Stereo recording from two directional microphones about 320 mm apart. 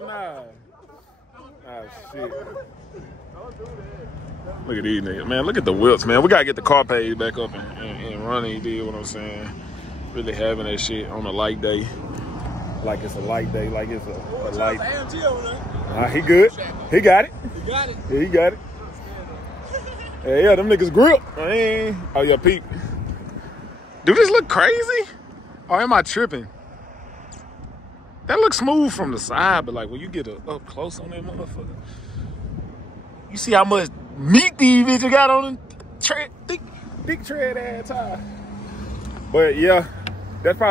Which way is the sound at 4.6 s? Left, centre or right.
Centre.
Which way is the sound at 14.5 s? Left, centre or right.
Centre.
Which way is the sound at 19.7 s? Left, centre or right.
Right.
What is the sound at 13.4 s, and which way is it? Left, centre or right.
Speech, left.